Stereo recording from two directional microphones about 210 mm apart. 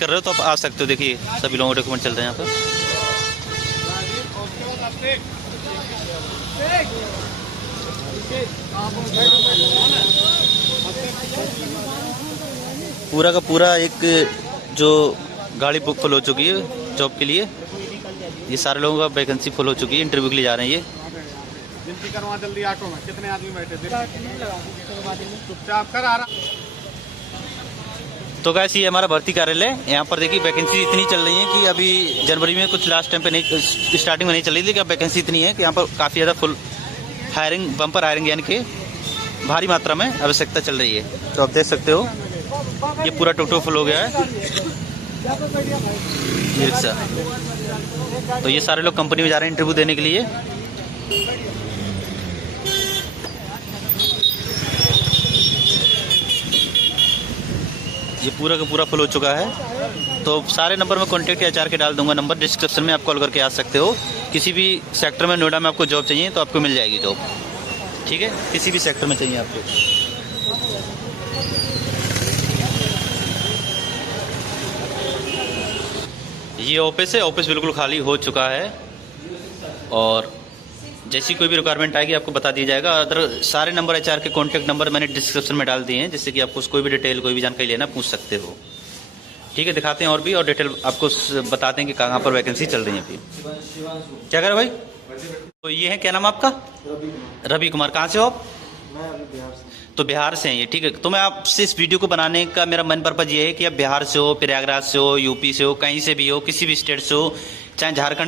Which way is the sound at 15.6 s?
10° left (ahead or behind).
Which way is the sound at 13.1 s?
20° left (ahead or behind).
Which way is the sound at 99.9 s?
5° left (ahead or behind).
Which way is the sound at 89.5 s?
10° left (ahead or behind).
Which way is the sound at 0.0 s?
5° right (ahead or behind).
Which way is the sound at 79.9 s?
5° left (ahead or behind).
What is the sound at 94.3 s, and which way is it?
A man's voice, 10° left (ahead or behind).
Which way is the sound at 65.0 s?
5° left (ahead or behind).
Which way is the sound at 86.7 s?
10° left (ahead or behind).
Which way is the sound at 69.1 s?
35° left (ahead or behind).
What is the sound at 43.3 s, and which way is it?
Speech, 5° left (ahead or behind).